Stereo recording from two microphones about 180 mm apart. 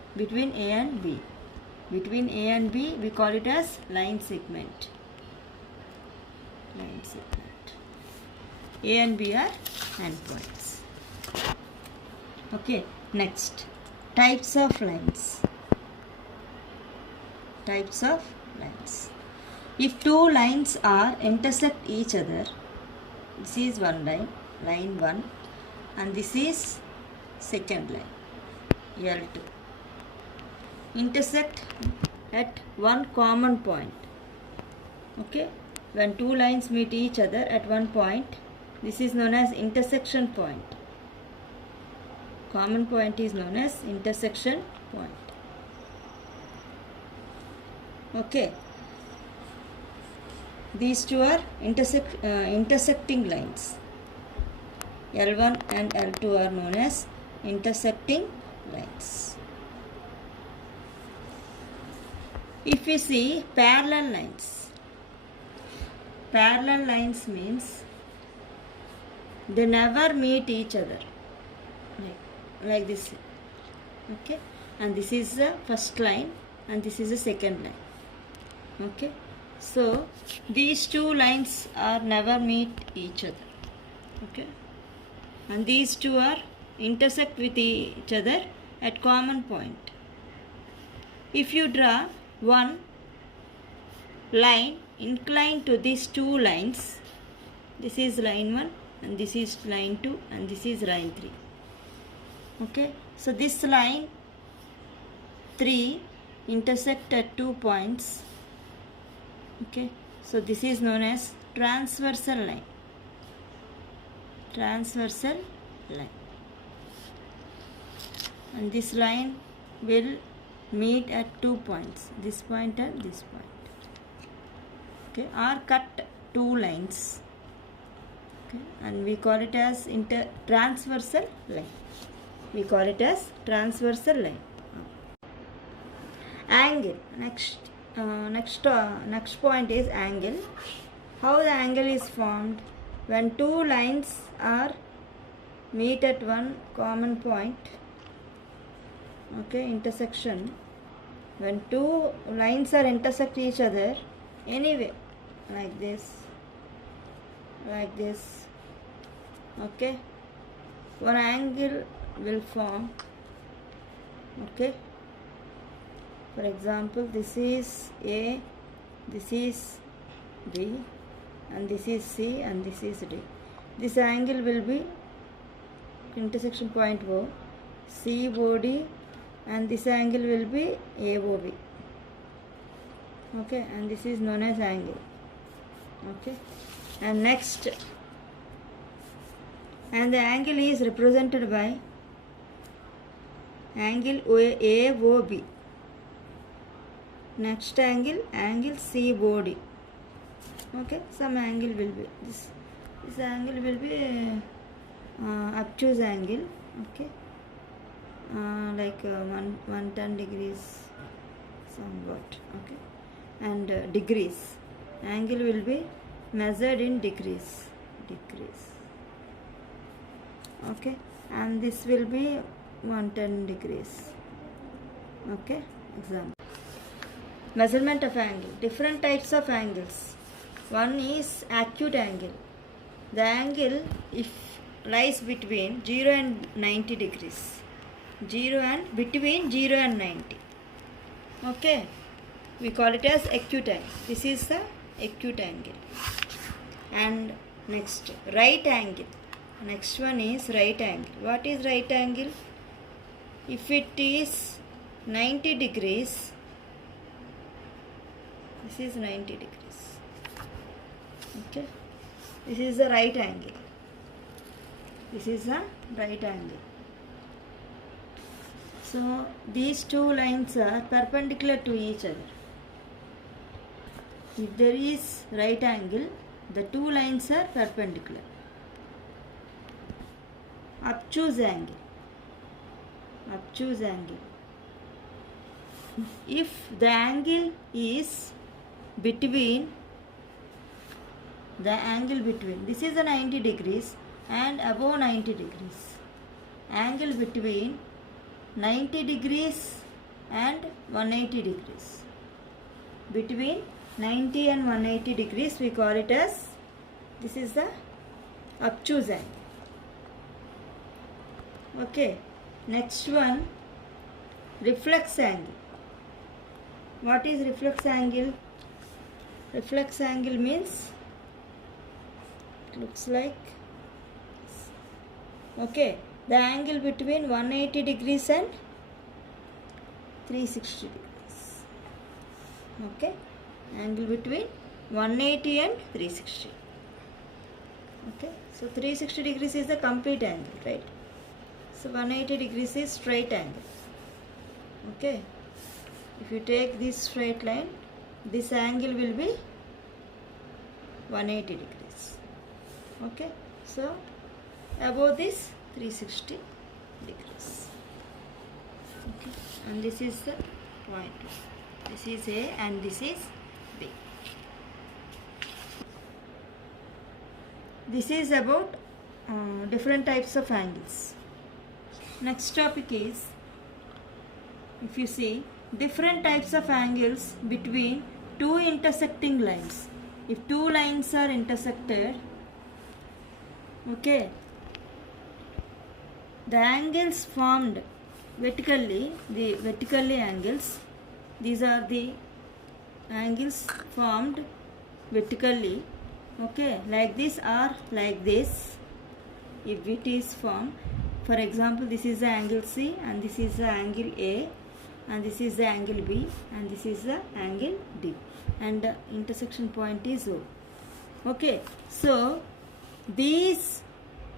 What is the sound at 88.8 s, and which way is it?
A woman's voice, 90° left.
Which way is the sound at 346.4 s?
90° left.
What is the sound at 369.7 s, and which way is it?
A woman's voice, 90° left.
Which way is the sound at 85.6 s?
90° left.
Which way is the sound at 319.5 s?
70° left (ahead or behind).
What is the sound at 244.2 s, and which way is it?
A woman's voice, 70° left (ahead or behind).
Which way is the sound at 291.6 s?
90° left.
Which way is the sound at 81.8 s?
70° left (ahead or behind).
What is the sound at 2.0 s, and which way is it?
A woman's voice, 80° left.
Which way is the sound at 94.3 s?
90° left.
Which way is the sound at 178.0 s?
70° left (ahead or behind).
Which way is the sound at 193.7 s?
65° left (ahead or behind).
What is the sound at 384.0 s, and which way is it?
A woman's voice, 90° left.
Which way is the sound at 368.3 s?
90° left.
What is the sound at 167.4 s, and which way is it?
A woman's voice, 75° left (ahead or behind).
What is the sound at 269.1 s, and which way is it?
A woman's voice, 90° left.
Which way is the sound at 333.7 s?
90° left.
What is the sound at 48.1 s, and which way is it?
A woman's voice, 60° left (ahead or behind).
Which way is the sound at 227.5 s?
60° left (ahead or behind).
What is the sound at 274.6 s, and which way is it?
A woman's voice, 90° left.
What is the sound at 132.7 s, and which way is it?
A woman's voice, 90° left.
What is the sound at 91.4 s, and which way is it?
A woman's voice, 85° left.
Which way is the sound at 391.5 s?
90° left.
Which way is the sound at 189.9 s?
65° left (ahead or behind).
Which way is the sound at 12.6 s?
70° left (ahead or behind).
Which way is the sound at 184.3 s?
65° left (ahead or behind).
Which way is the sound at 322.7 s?
70° left (ahead or behind).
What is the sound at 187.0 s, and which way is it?
A woman's voice, 70° left (ahead or behind).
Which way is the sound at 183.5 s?
65° left (ahead or behind).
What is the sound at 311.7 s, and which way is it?
A woman's voice, 90° left.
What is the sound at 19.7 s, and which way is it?
A woman's voice, 70° left (ahead or behind).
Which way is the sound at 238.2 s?
65° left (ahead or behind).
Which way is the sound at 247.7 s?
65° left (ahead or behind).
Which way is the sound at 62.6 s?
90° left.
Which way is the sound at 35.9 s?
70° left (ahead or behind).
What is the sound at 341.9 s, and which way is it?
A woman's voice, 80° left.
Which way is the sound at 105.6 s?
90° left.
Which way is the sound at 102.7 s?
90° left.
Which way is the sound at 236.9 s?
60° left (ahead or behind).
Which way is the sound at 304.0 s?
90° left.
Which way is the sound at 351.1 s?
90° left.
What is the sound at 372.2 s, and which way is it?
A woman's voice, 80° left.